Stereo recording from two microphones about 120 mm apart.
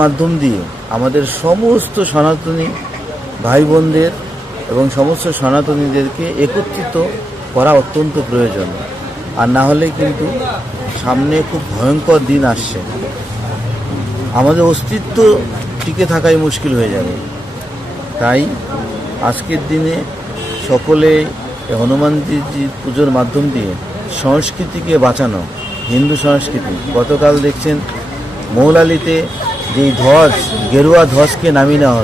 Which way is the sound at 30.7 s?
5° right (ahead or behind).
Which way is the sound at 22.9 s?
5° right (ahead or behind).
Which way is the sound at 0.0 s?
10° right (ahead or behind).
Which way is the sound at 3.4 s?
20° right (ahead or behind).